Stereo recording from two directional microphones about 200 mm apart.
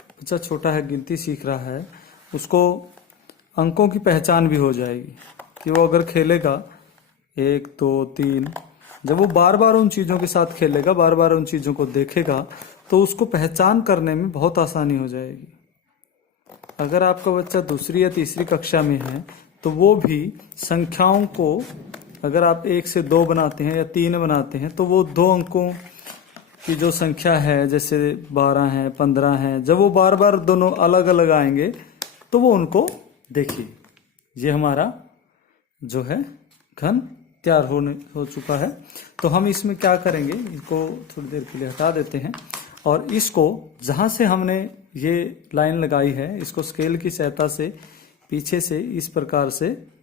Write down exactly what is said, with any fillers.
बच्चा छोटा है, गिनती सीख रहा है, उसको अंकों की पहचान भी हो जाएगी कि वो अगर खेलेगा एक दो तीन, जब वो बार बार उन चीज़ों के साथ खेलेगा, बार बार उन चीज़ों को देखेगा, तो उसको पहचान करने में बहुत आसानी हो जाएगी। अगर आपका बच्चा दूसरी या तीसरी कक्षा में है तो वो भी संख्याओं को, अगर आप एक से दो बनाते हैं या तीन बनाते हैं, तो वो दो अंकों की जो संख्या है, जैसे बारह है, पंद्रह है, जब वो बार बार दोनों अलग अलग आएंगे तो वो उनको देखिए। ये हमारा जो है घन तैयार होने हो चुका है। तो हम इसमें क्या करेंगे, इसको थोड़ी देर के लिए हटा देते हैं और इसको जहां से हमने ये लाइन लगाई है, इसको स्केल की सहायता से पीछे से इस प्रकार से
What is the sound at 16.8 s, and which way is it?
Speech, 50° left (ahead or behind).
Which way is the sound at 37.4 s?
50° left (ahead or behind).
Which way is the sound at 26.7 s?
50° left (ahead or behind).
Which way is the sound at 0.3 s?
50° left (ahead or behind).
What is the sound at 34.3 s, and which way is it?
Speech, 40° left (ahead or behind).